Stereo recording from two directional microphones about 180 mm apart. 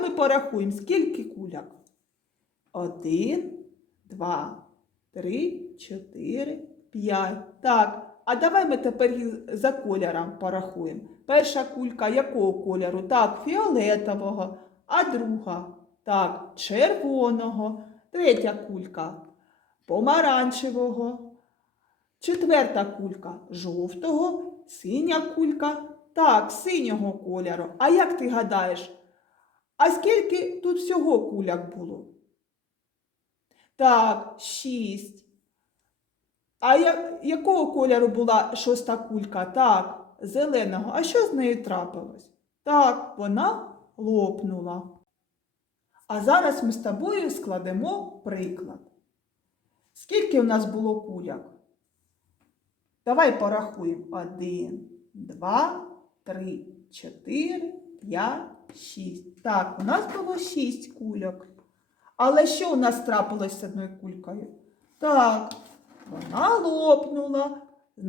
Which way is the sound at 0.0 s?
35° left (ahead or behind).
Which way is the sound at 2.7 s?
30° left (ahead or behind).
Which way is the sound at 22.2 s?
35° left (ahead or behind).